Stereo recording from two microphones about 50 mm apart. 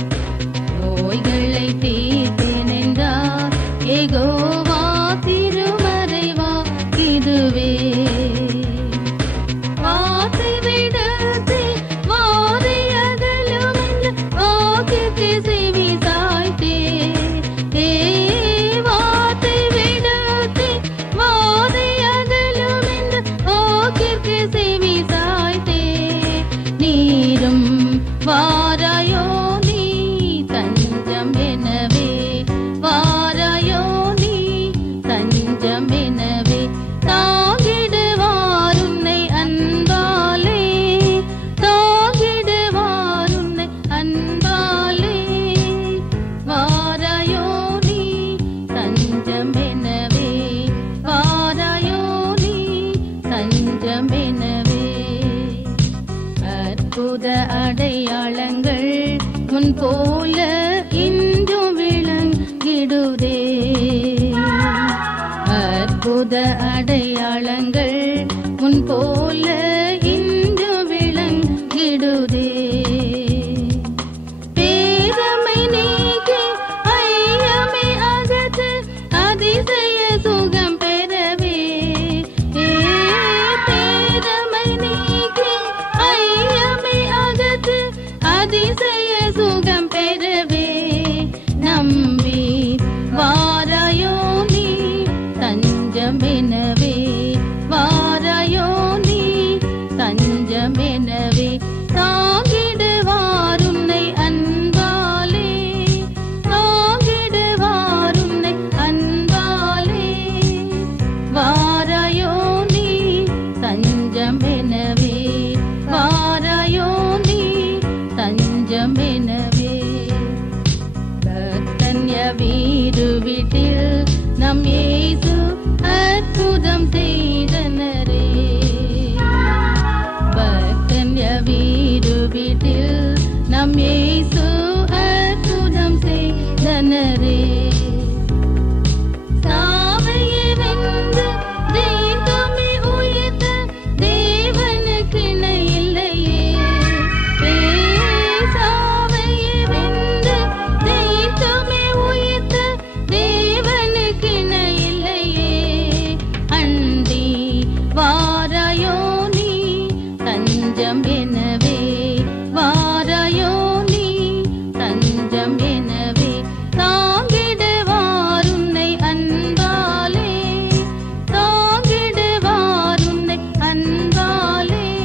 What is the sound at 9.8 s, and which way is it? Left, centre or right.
Music of bollywood, right.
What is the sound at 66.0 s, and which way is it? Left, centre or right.
Music, right.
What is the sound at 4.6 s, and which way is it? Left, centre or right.
Music, right.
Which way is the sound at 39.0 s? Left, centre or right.
Right.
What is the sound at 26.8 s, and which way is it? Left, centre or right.
Music, right.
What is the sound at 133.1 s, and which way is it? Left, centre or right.
Music, right.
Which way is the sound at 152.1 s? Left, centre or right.
Right.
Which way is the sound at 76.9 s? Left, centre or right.
Right.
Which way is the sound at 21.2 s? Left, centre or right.
Right.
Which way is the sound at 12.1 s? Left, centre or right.
Right.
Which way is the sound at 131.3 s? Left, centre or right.
Right.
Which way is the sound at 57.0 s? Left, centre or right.
Right.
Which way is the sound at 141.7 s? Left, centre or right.
Right.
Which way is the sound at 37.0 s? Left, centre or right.
Right.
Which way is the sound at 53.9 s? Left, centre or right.
Right.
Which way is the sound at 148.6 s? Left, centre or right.
Right.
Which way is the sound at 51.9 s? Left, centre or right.
Right.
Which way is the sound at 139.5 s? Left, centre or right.
Right.